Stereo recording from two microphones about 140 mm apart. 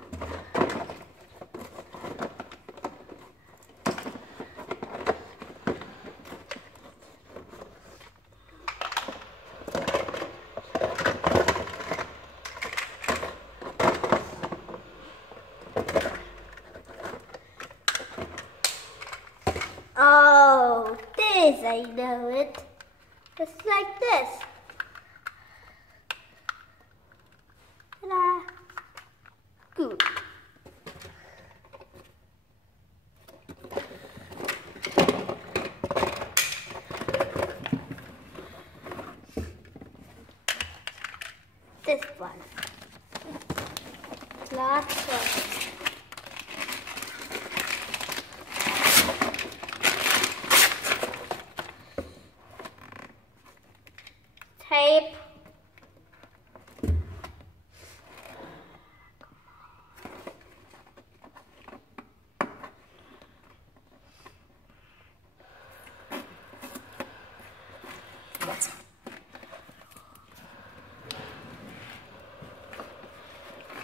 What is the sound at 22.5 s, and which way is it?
Speech, 10° right (ahead or behind).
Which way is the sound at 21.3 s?
15° left (ahead or behind).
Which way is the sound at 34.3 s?
30° right (ahead or behind).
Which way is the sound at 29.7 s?
5° left (ahead or behind).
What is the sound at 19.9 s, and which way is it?
Child singing, 20° left (ahead or behind).